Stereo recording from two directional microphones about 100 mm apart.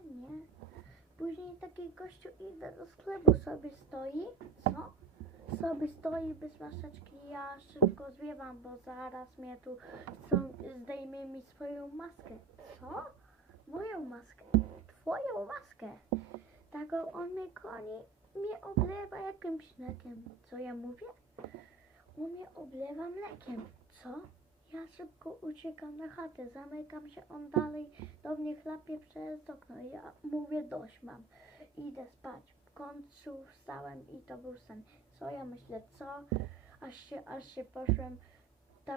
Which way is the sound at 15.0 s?
5° right (ahead or behind).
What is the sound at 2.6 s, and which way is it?
A woman's voice, 5° right (ahead or behind).